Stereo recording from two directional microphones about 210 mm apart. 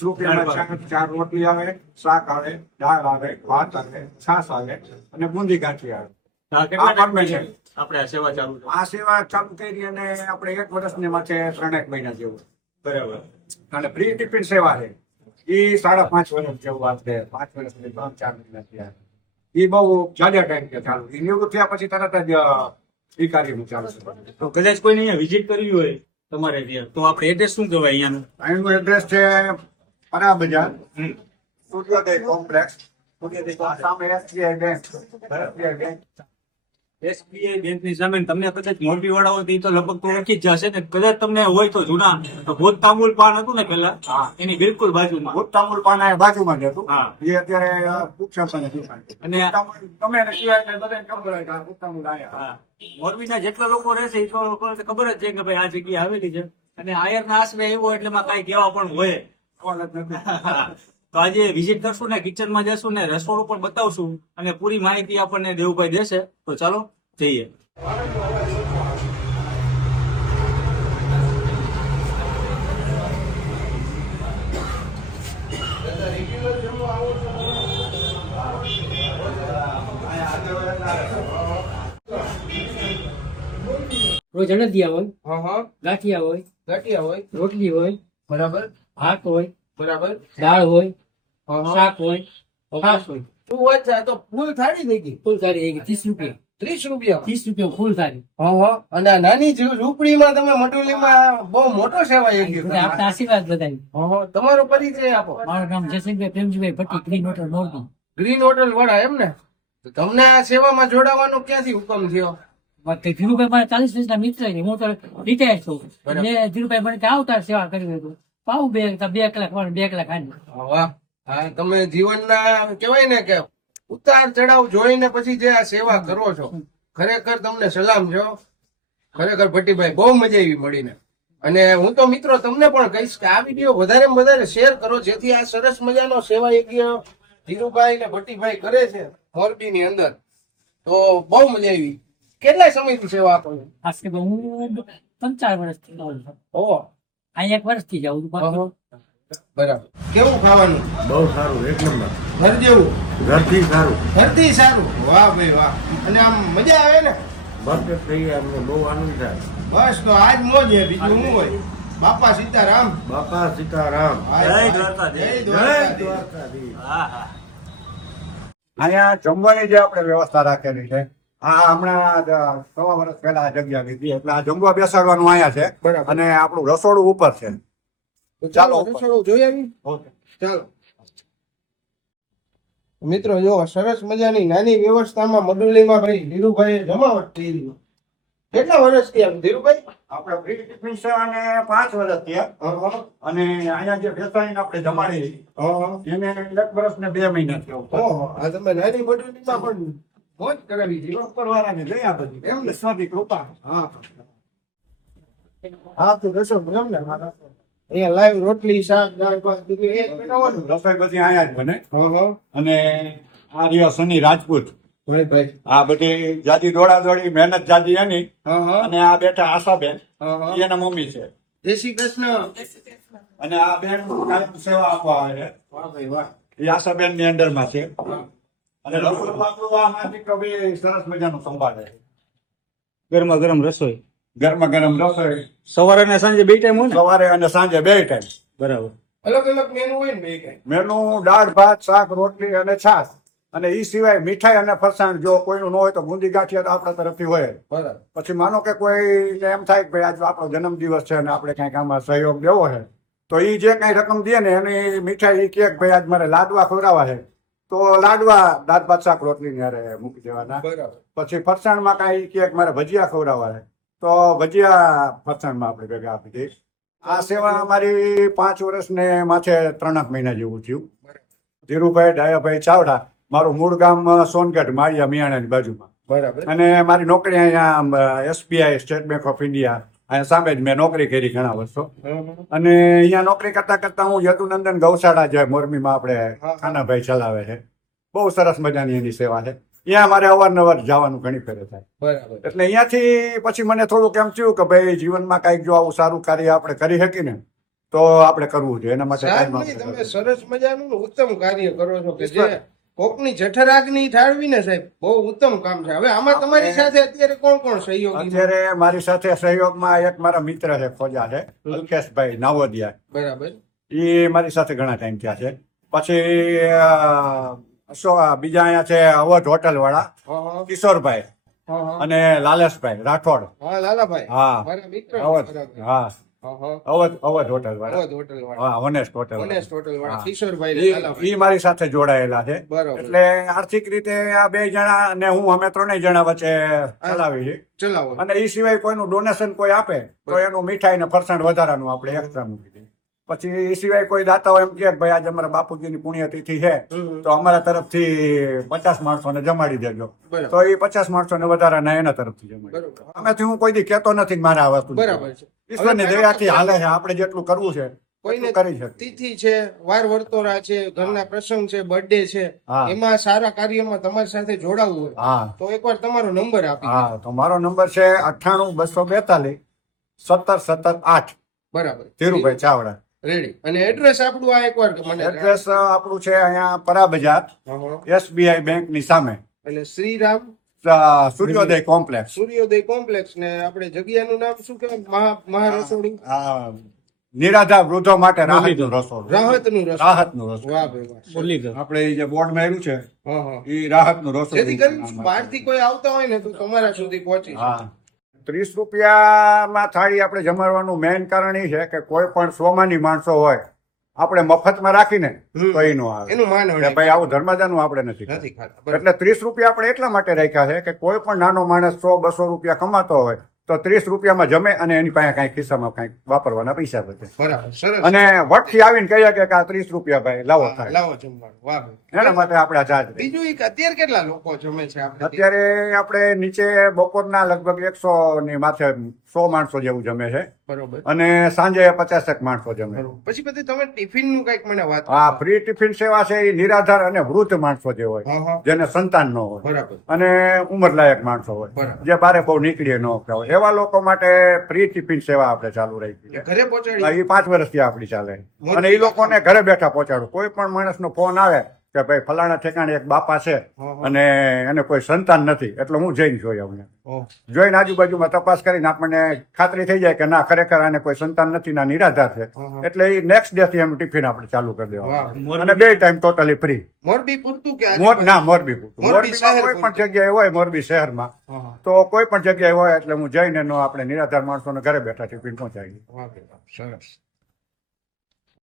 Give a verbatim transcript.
રૂપિયામાં ચાર રોટલી આવે, શાક આવે, દાળ આવે, ભાત આવે, છાશ આવે અને બુંદી ગાંઠી આવે. આપણે આ સેવા ચાલુ આ સેવા ચાલુ કરી અને આપણે એક વર્ષની માથે ત્રણેક મહિના જેવું. બરાબર. અને ફ્રી ટિફિન સેવા છે એ સાડા પાંચ વર્ષ જેવું વાત છે. પાંચ વર્ષની ત્રણ ચાર મહિના થયા. એ બહુ જાજા ટાઈમ છે ચાલુ. એ નિવૃત્ત થયા પછી તરત જ એ કાર્યનું ચાલુ છે. તો કદાચ કોઈને અહીંયા વિઝિટ કરવી હોય તમારે ત્યાં તો આપણે એડ્રેસ શું કહેવાય અહીંયાનું? અહીંનું એડ્રેસ છે પરા બજાર, સૂર્યોદય કોમ્પ્લેક્સ, સામે SBI bank. SBI bank SBI bank ની સામે. તમને કદાચ મોરબી વાળા હોય તો એ તો લગભગ તો ઓળખી જ જશે ને. કદાચ તમને હોય તો જૂના તો ભૂત તાંબુલ પાન હતું ને પેલા, એની બિલકુલ બાજુમાં ભૂત તાંબુલ પાન આ બાજુમાં જ હતું. હા, એ અત્યારે અને તમે ભૂત તાંબુલ આયા. મોરબીના જેટલા લોકો રહેશે એ તો ખબર જ છે કે ભાઈ આ જગ્યા આવેલી છે. અને આયર ના આસમે એવો એટલે કઈ કેવા પણ હોય. તો આજે વિઝિટ કરશું ને, કિચન માં જશું ને, રસોડું પણ બતાવશું અને પૂરી માહિતી આપણને દેવુભાઈ દેશે. તો ચાલો જઈએ. રોજ અડદિયા હોય, ગાંઠિયા હોય, ગાંઠિયા હોય, રોટલી હોય, બરાબર, ભાત હોય, બરાબર, દાળ હોય, શાક હોય, છાશ હોય. શું હોય છે? તો ફૂલ થાળી થઈ ગઈ. ફૂલ થાળી થઈ ગઈ ત્રીસ રૂપિયા. ત્રીસ રૂપિયા ત્રીસ રૂપિયા ફૂલ થાળી. અને આ નાની ઝૂંપડીમાં તમે મટુલીમાં બહુ મોટો સેવા આપના આશીર્વાદ બધાય. તમારો પરિચય આપો. મારું નામ જયસિંહભાઈ Premjibhai Bhatti, green hotel Morbi. Green hotel વડા એમ ને? તમને આ સેવામાં જોડાવાનો ક્યાંથી હુકમ થયો? ધીરુભાઈ મારા ચાલીસ વર્ષના મિત્ર છે. હું તો રિટાયર છું. ધીરુભાઈ મને આવતા સેવા કરી હતું. પાવું બે બે કલાક બે કલાક વાહ. હા, તમે જીવનના કેવાય ને કે ઉતાર ચડાવ જોઈને પછી જે આ સેવા કરો છો, ખરેખર તમને સલામ છો. ખરેખર ભટ્ટીભાઈ બહુ મજા આવી મળીને. અને હું તો મિત્રો તમને પણ કહીશ કે આ વિડીયો વધારે ને વધારે શેર કરો, જેથી આ સરસ મજાનો સેવા યજ્ઞ ધીરુભાઈ ને ભટ્ટીભાઈ કરે છે મોરબી ની અંદર. તો બહુ મજા આવી. કેટલા સમયથી સેવા આપો છો? હું ત્રણ ચાર વર્ષથી જાઉં છું. ઓહ, અહીંયા એક વર્ષથી જાઉં છું. બરાબર. કેવું ખાવાનું? બહુ સારું, એક નંબર. ઘર જેવું? ઘરથી સારું. ઘરથી સારું. વાહ ભાઈ વાહ. અને આમ મજા આવે ને? બરકત થઈ અમને બહુ આનંદ થાય. બસ તો આજ મોજ છે, બીજું શું હોય? બાપા સીતારામ. બાપા સીતારામ. જય દ્વારકાધીશ. જય દ્વારકાધીશ. હા હા. અહીંયા જમવાની જે આપણે વ્યવસ્થા રાખેલી છે, આ હમણાં સવા વર્ષ પહેલા આ જગ્યા લીધી એટલે આ જમવા બેસાડવાનું અહીંયા છે. અને આપણું રસોડું ઉપર છે. ચાલો રસોડું જોઈ આવી. ચાલો મિત્રો, જો સરસ મજાની નાની વ્યવસ્થામાં મડુલીમાં ભાઈ ધીરુભાઈ જમાવટ થઈ રહ્યું. કેટલા વર્ષ થયા ધીરુભાઈ? આપણે ફ્રી ટિફિન સેવાને પાંચ વર્ષ થયા. અને અહીંયા જે બેસાડીને આપણે જમાડી એને એક વર્ષ ને બે મહિના થયો. આ તમે નાની મડુલીમાં પણ મોજ કરાવી છે. ઉપરવાળાને દયા બધી એમ ને સ્વામી કૃપા. હા હા, તો રસોડ એમ ને મારા અહીંયા લાઈવ રોટલી શાક દાળ ભાત બધું એ બનાવવાનું. રસોઈ બધી અહીંયા જ બને. અને આ રહ્યો સની રાજપૂત. આ બધી જાજી દોડા દોડી મહેનત જાજી એની. અને આ બેઠા આશાબેન, એના મમ્મી છે. જય શ્રી કૃષ્ણ. અને આ બેન સેવા આપવા આવે છે. વાહ ભાઈ વાહ. એ આશાબેન ની અંડર માં છે. અને રસોઈ સરસ મજાનું સંભાળે. ગરમા ગરમ રસોઈ. ગરમા ગરમ રસોઈ સવારે અને સાંજે બે ટાઈમ હોય. સવારે અને સાંજે બે ટાઈમ. બરાબર. અલગ અલગ મેનુ હોય ને? બે ટાઈમ મેનુ દાળ ભાત શાક રોટલી અને છાશ. અને એ સિવાય મીઠાઈ અને ફરસાણ જો કોઈનું ન હોય તો બુંદી ગાંઠિયા તો આપણા તરફથી હોય. બરાબર. પછી માનો કે કોઈ એમ થાય કે ભાઈ આજે આપણો જન્મદિવસ છે અને આપણે કઈક આમાં સહયોગ દેવો છે તો એ જે કાંઈ રકમ દે ને એની મીઠાઈ કે ભાઈ આજ મારે લાડવા ખવડાવવા છે તો લાડવા દાળ ભાત શાક રોટલી ને હારે મૂકી દેવાના. પછી ફરસાણમાં કાંઈ કે મારે ભજીયા ખવડાવવા છે તો ભજીયા ફરસાણમાં આપણે ભેગા આપી દઈશ. આ સેવા અમારી પાંચ વર્ષ ને માથે ત્રણક મહિના જેવું થયું. ધીરુભાઈ ડાયાભાઈ ચાવડા, મારું મૂળ ગામ સોનગઢ માળિયા મિયાણાની બાજુમાં, બરાબર. અને મારી નોકરી અહીંયા SBI state bank of India અહીંયા સામે જ મેં નોકરી કરી ઘણા વર્ષો. અને અહીંયા નોકરી કરતા કરતા હું યદુનંદન ગૌશાળા જે મોરબીમાં આપણે ખાનાભાઈ ચલાવે છે, બહુ સરસ મજાની એની સેવા છે. અહીંયા મારે અવારનવાર જવાનું ઘણી ફેરે થાય, બરાબર. એટલે અહીંયાથી પછી મને થોડુંક એમ થયું કે ભાઈ જીવનમાં કાંઈક જો આવું સારું કાર્ય આપણે કરી શકીએ ને તો આપણે કરવું જોઈએ. એના માટે તમે સરસ મજાનું ઉત્તમ કાર્ય કરો છો કે જે કોકની જઠરાગ્નિ ઠાળવીને સાહેબ બહુ ઉત્તમ કામ છે. હવે આમાં તમારી સાથે અત્યારે કોણ કોણ સહયોગી? અત્યારે મારી સાથે સહયોગમાં એક મારા મિત્ર છે, ખોજા છે, અલ્કેશભાઈ નાવડિયા, બરાબર. એ મારી સાથે ઘણા ટાઈમ થયા છે. પછી બીજા અહીંયા છે અવધ હોટલ વાળા કિશોરભાઈ અને લાલેશભાઈ રાઠોડ. હા લાલાભાઈ, હા અવધ, હા અવધ અવધ હોટલ વાળા, હા ઓનેસ્ટ હોટલ ઓનેસ્ટ હોટલ વાળા કિશોરભાઈ એ મારી સાથે જોડાયેલા છે. એટલે આર્થિક રીતે આ બે જણા અને હું અમે ત્રણેય જણા વચ્ચે ચલાવી છે ચલાવો. અને એ સિવાય કોઈનું ડોનેશન કોઈ આપે તો એનું મીઠાઈ ને ફરસાણ વધારાનું આપણે એક્સ્ટ્રા મૂકી દઈએ. પછી એ સિવાય કોઈ દાતાઓ એમ કે ભાઈ આજે અમારા બાપુજીની પુણ્યતિથિ છે તો અમારા તરફથી પચાસ માણસો ને જમાડી દેજો, તો એ પચાસ માણસો ને વધારાના એના તરફથી જમાડી. અમેથી હું કોઈ દી કહેતો નથી મારા આ વસ્તુ, બરાબર છે. ઈશ્વરની દયાથી હાલે છે. આપણે જેટલું કરવું છે કોઈને કરી શકે. તિથિ છે, વાર વર્તોરા છે, ઘરના પ્રસંગ છે, બર્થડે છે, એમાં સારા કાર્યમાં તમારી સાથે જોડાવવું હોય તો એકવાર તમારો નંબર આપી. હા, તો મારો નંબર છે અઠ્ઠાણું બસો બેતાલીસ સત્તર સત્તર આઠ, બરાબર. ધીરુભાઈ ચાવડા, રેડી. અને એડ્રેસ આપણું આ એકવાર મને એડ્રેસ આપણું છે અહીંયા પરા બજાર એસબીઆઈ બેંક ની સામે, એટલે શ્રીરામ સૂર્યોદય કોમ્પ્લેક્સ. સૂર્યોદય કોમ્પ્લેક્સ ને આપણે જગ્યાનું નામ શું કહેવાય? મહારસોડું. હા, નિરાધાર વૃદ્ધો માટે રાહતનું રસોડું. રાહતનું રસોડું. રાહતનું રસોડું. વાહ ભાઈ વાહ. આપણે જે બોર્ડ માર્યું છે એ રાહતનું રસોડું. જેથી કરીને બહારથી કોઈ આવતા હોય ને તો તમારા સુધી પહોંચી. હા, ત્રીસ રૂપિયામાં થાળી આપણે જમાડવાનું મેઇન કારણ એ છે કે કોઈ પણ સોમાની માણસો હોય આપણે મફતમાં રાખીને તો એનું આવે એનું માન ભાઈ આવું ધર્માદાનું આપણે નથી ખાતા. એટલે ત્રીસ રૂપિયા આપણે એટલા માટે રાખ્યા છે કે કોઈ પણ નાનો માણસ સો બસો રૂપિયા કમાતો હોય તો ત્રીસ રૂપિયામાં જમે અને એની પાસે કઈ ખિસ્સામાં કઈક વાપરવાના પૈસા બચે. અને વટથી આવીને કહીએ કે આ ત્રીસ રૂપિયા ભાઈ લાવો થાય લાવો જમવાનું. એના માટે આપણે આ ચાર્જ. બીજું અત્યારે કેટલા લોકો જમે છે? અત્યારે આપણે નીચે બપોરના લગભગ એકસો ની માથે સો માણસો જેવું જમે છે, બરોબર. અને સાંજે પચાસેક માણસો જમે. પછી પછી તમે ટિફિન નું કઈક મને વાત. હા, ફ્રી ટિફિન સેવા છે એ નિરાધાર અને વૃદ્ધ માણસો જે હોય જેને સંતાન ન હોય, બરાબર, અને ઉંમરલાયક માણસો હોય જે બારે બહુ નીકળીએ ન હોય એવા લોકો માટે ફ્રી ટિફિન સેવા આપણે ચાલુ રાખી છે. ઘરે પહોંચાડી એ પાંચ વર્ષથી આપણી ચાલે. અને એ લોકોને ઘરે બેઠા પહોંચાડો. કોઈ પણ માણસ નો ફોન આવે કે ભાઈ ફલાણા ઠેકાણે એક બાપા છે અને એને કોઈ સંતાન નથી, એટલે હું જઈને જોઈ આવું. જોઈને આજુબાજુમાં તપાસ કરીને આપણને ખાતરી થઈ જાય કે ના ખરેખર આને કોઈ સંતાન નથી, ના નિરાધાર છે, એટલે એ નેક્સ્ટ ડે થી એમ ટિફિન આપણે ચાલુ કરી દેવાનું. અને બે ટાઈમ ટોટલી ફ્રી. મોરબી પૂરતું કે ના? મોરબી પૂરતું. મોરબીમાં કોઈ પણ જગ્યાએ હોય, મોરબી શહેરમાં તો કોઈ પણ જગ્યાએ હોય એટલે હું જઈને આપણે નિરાધાર માણસોને ઘરે બેઠા ટિફિન પહોંચાડી. સરસ.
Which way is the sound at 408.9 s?
Centre (ahead or behind).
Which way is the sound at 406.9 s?
5° left (ahead or behind).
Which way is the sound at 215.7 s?
5° left (ahead or behind).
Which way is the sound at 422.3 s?
Centre (ahead or behind).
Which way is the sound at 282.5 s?
Centre (ahead or behind).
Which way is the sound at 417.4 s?
40° right (ahead or behind).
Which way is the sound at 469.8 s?
Centre (ahead or behind).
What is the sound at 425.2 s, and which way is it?
Speech, centre (ahead or behind).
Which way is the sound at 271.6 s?
Centre (ahead or behind).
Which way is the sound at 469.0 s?
45° right (ahead or behind).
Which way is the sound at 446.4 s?
40° right (ahead or behind).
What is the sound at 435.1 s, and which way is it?
Speech, centre (ahead or behind).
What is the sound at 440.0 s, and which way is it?
Speech, 5° left (ahead or behind).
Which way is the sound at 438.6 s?
5° left (ahead or behind).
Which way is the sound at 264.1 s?
30° left (ahead or behind).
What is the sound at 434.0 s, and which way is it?
A man's voice, 45° right (ahead or behind).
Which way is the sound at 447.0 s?
Centre (ahead or behind).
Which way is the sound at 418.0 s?
Centre (ahead or behind).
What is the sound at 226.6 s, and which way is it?
Speech, 5° left (ahead or behind).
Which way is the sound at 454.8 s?
5° left (ahead or behind).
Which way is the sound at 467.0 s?
45° right (ahead or behind).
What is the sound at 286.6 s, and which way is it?
Speech, centre (ahead or behind).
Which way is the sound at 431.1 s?
Centre (ahead or behind).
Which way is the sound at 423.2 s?
45° right (ahead or behind).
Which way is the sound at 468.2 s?
Centre (ahead or behind).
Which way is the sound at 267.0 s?
Centre (ahead or behind).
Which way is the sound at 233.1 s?
5° left (ahead or behind).